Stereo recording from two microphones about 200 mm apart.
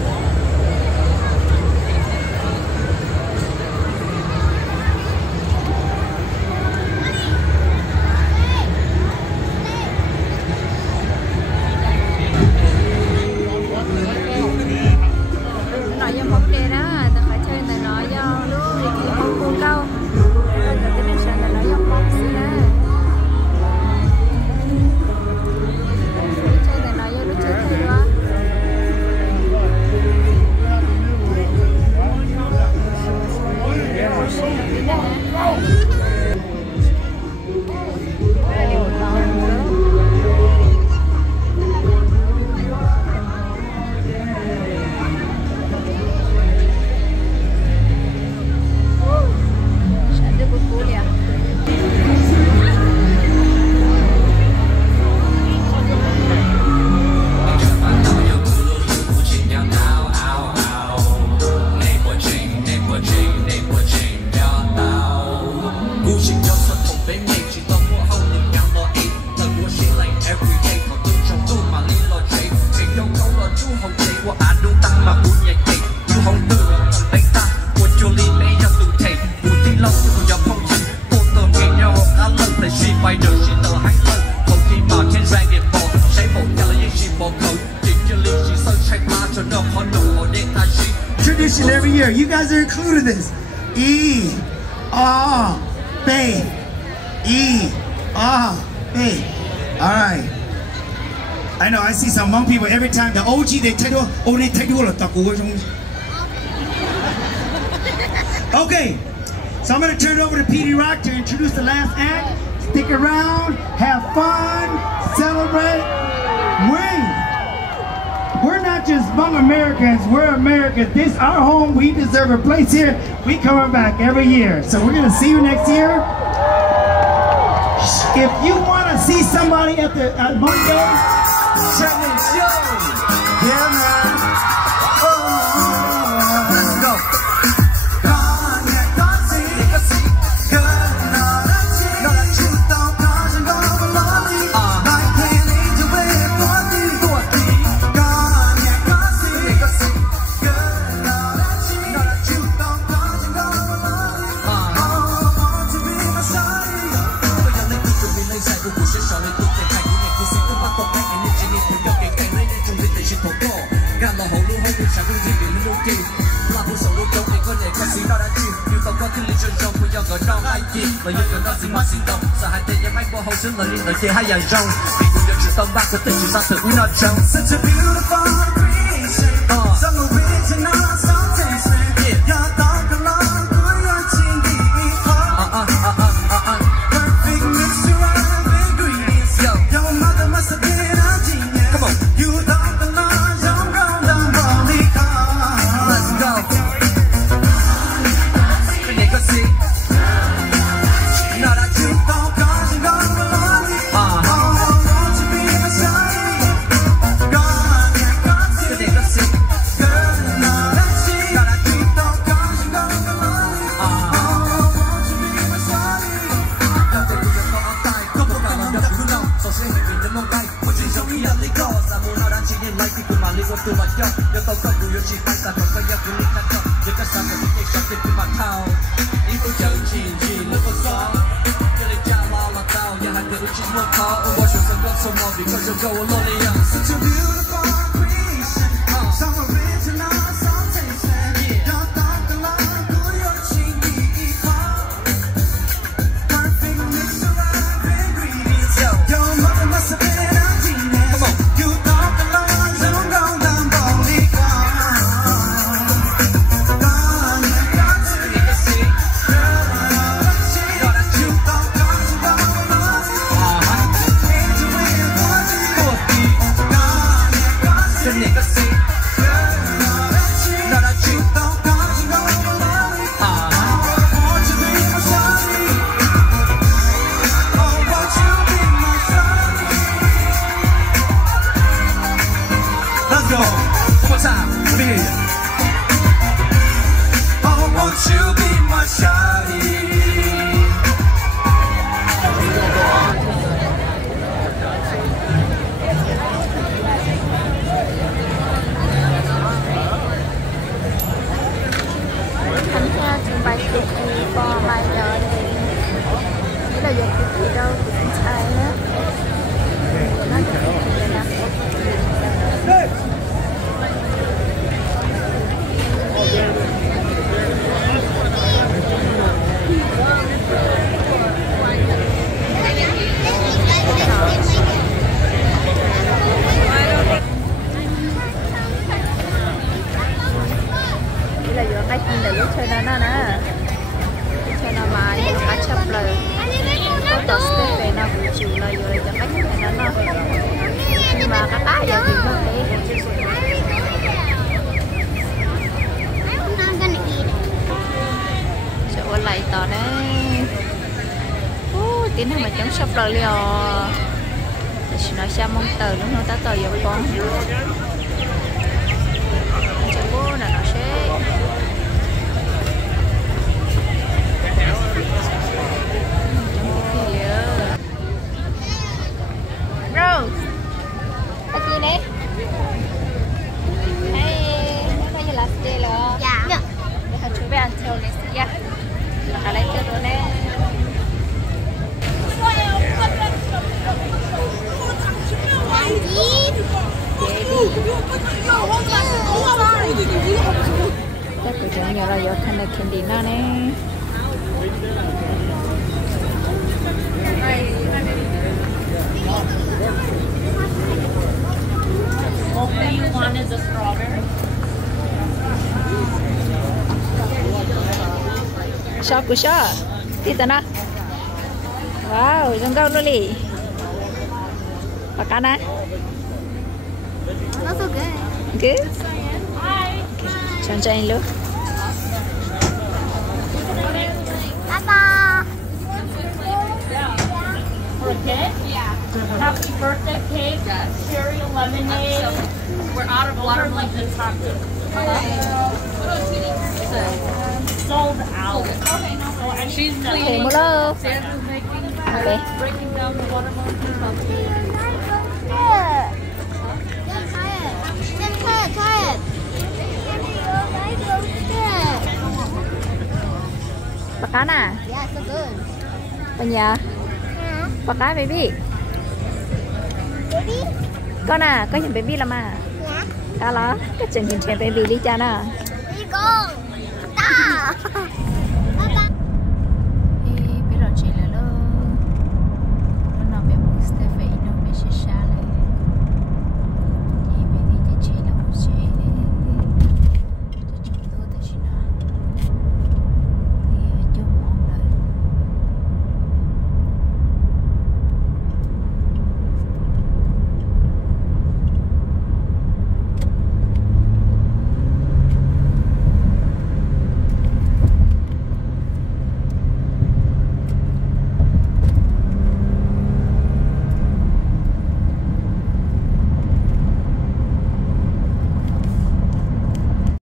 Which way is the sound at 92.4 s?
Centre (ahead or behind).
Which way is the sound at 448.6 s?
30° right (ahead or behind).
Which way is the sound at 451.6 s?
15° left (ahead or behind).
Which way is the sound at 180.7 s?
10° left (ahead or behind).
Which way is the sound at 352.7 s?
Centre (ahead or behind).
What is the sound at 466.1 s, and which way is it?
Speech, centre (ahead or behind).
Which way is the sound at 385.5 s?
30° right (ahead or behind).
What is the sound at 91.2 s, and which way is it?
Music, 15° left (ahead or behind).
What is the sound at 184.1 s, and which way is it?
Music, 10° left (ahead or behind).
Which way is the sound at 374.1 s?
30° left (ahead or behind).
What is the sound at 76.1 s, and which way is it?
Music, centre (ahead or behind).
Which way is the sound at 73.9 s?
Centre (ahead or behind).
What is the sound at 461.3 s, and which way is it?
Speech, 10° left (ahead or behind).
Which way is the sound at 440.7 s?
20° left (ahead or behind).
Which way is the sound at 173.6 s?
10° left (ahead or behind).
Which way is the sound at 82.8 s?
Centre (ahead or behind).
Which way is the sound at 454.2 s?
15° left (ahead or behind).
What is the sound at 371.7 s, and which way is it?
Vehicle, 25° left (ahead or behind).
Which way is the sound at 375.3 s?
25° left (ahead or behind).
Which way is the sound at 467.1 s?
Centre (ahead or behind).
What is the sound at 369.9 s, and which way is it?
Vehicle, 5° left (ahead or behind).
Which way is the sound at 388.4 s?
25° right (ahead or behind).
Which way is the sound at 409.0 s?
30° left (ahead or behind).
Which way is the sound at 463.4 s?
15° left (ahead or behind).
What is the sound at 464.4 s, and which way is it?
A woman's voice, 10° left (ahead or behind).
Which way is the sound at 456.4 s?
15° left (ahead or behind).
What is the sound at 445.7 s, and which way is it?
Music, 15° right (ahead or behind).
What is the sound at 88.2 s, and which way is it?
Music, centre (ahead or behind).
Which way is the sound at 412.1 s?
25° left (ahead or behind).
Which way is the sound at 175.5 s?
10° left (ahead or behind).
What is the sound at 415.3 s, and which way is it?
Speech, 30° left (ahead or behind).